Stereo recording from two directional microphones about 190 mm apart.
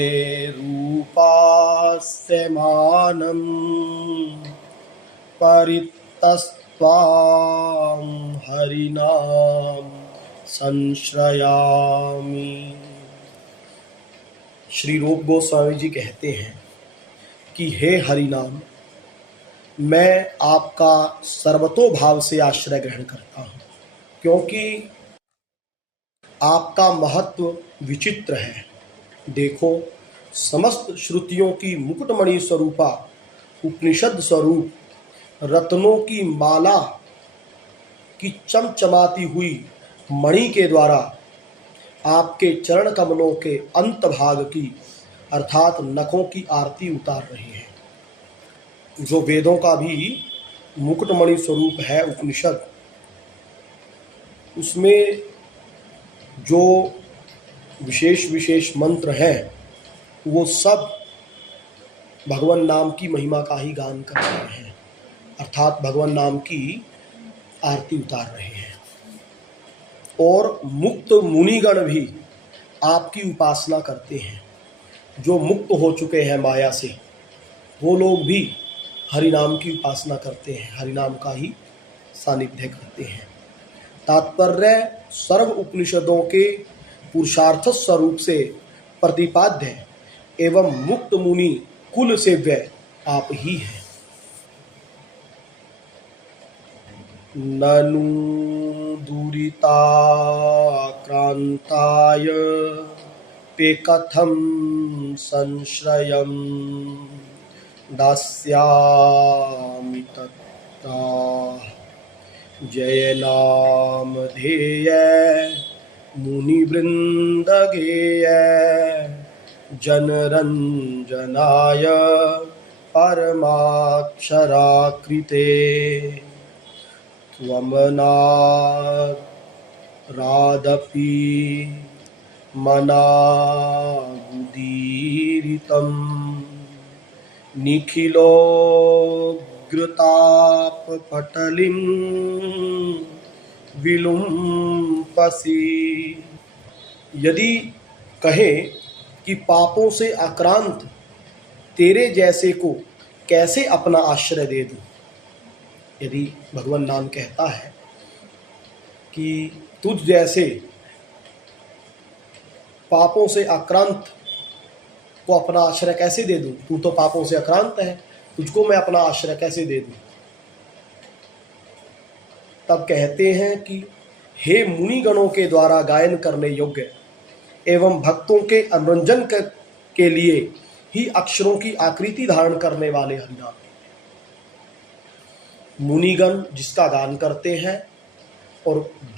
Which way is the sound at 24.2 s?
45° left (ahead or behind).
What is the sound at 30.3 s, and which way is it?
Speech, 45° left (ahead or behind).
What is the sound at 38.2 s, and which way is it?
Speech, 45° left (ahead or behind).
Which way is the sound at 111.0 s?
45° left (ahead or behind).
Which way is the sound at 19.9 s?
45° left (ahead or behind).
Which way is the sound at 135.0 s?
45° left (ahead or behind).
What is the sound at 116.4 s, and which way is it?
Mantra, 45° left (ahead or behind).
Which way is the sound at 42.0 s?
45° left (ahead or behind).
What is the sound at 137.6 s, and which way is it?
Mantra, 45° left (ahead or behind).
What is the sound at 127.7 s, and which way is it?
Mantra, 45° left (ahead or behind).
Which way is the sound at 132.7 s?
45° left (ahead or behind).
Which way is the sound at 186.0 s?
45° left (ahead or behind).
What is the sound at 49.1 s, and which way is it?
A man's voice, 45° left (ahead or behind).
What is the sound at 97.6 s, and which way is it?
Mantra, 45° left (ahead or behind).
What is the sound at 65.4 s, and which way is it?
A man's voice, 45° left (ahead or behind).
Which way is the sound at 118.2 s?
45° left (ahead or behind).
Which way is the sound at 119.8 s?
45° left (ahead or behind).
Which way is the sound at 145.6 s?
45° left (ahead or behind).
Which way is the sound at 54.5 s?
45° left (ahead or behind).